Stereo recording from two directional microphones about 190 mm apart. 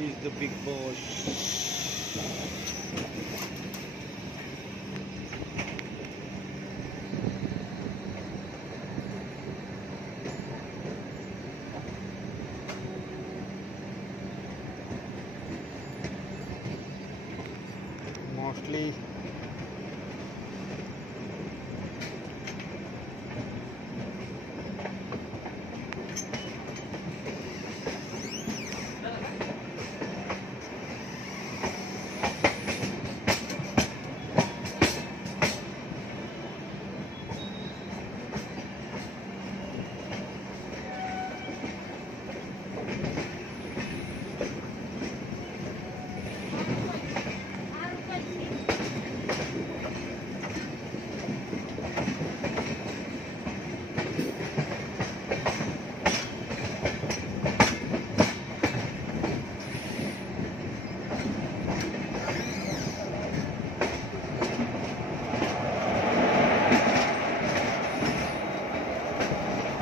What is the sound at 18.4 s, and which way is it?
Air conditioning, 20° left (ahead or behind).